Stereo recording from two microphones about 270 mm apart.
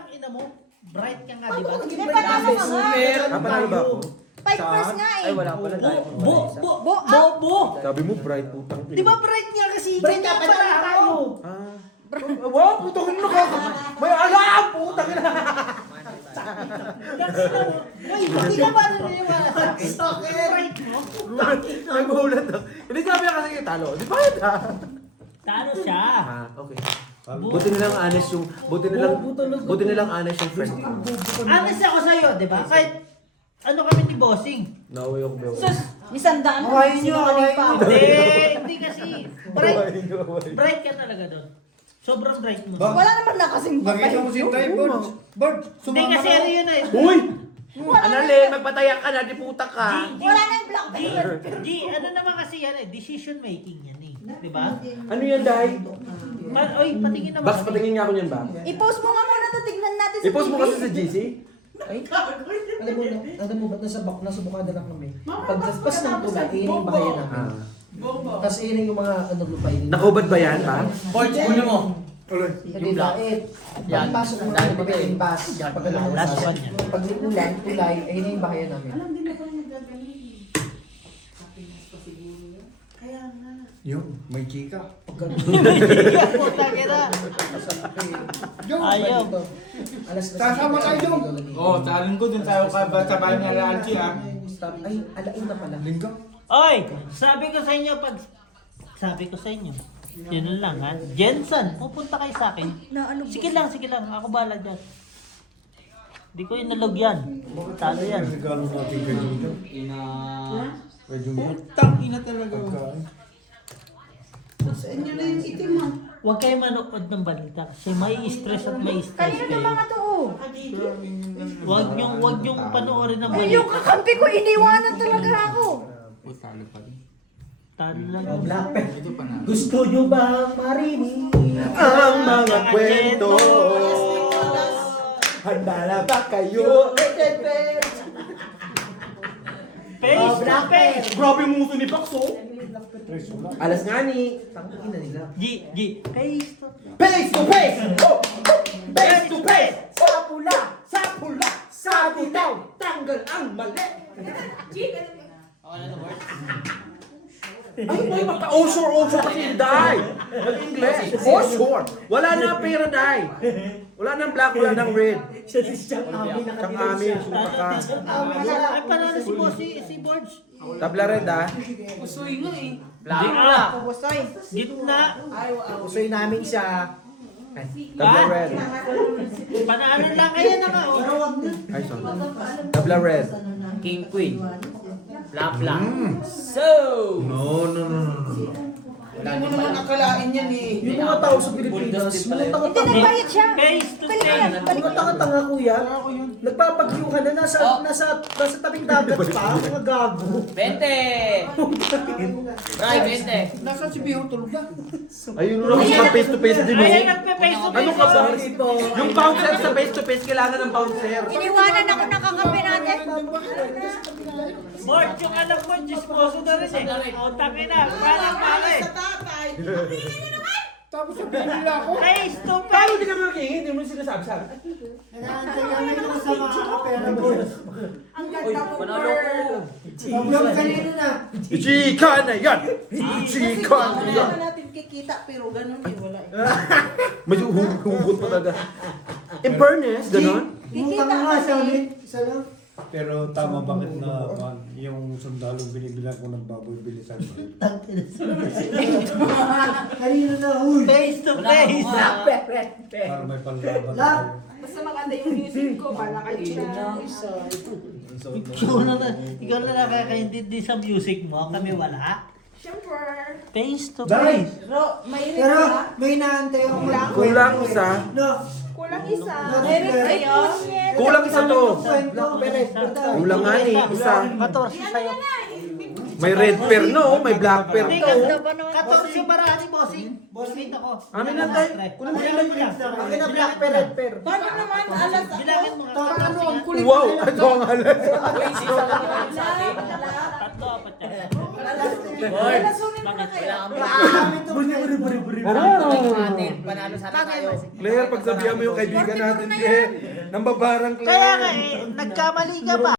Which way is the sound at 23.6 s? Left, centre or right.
Centre.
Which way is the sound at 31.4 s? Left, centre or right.
Left.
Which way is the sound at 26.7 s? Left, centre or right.
Centre.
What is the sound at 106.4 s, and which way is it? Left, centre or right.
Speech, left.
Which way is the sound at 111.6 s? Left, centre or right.
Left.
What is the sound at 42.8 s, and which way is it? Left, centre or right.
A woman's voice, right.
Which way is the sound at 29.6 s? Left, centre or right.
Centre.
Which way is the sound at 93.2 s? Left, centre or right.
Centre.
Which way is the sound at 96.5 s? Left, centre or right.
Left.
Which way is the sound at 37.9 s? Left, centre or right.
Left.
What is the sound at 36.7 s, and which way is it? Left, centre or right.
Speech, centre.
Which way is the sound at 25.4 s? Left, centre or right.
Left.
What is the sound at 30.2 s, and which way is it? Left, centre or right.
Speech, centre.